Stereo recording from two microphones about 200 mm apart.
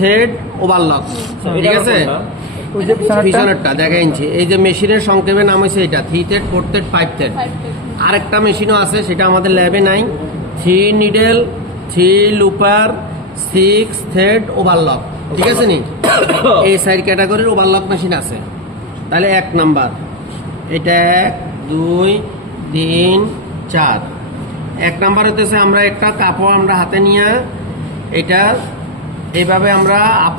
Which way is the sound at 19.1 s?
40° right (ahead or behind).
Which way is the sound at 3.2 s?
45° right (ahead or behind).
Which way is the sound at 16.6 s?
50° right (ahead or behind).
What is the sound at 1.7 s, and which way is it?
A man's voice, 45° right (ahead or behind).